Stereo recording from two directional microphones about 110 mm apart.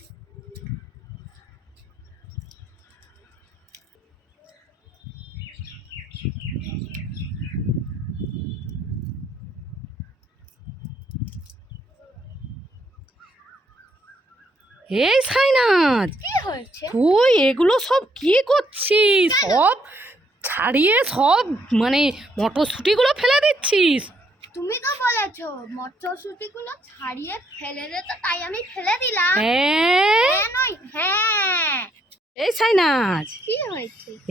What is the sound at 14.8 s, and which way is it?
Speech, 5° right (ahead or behind).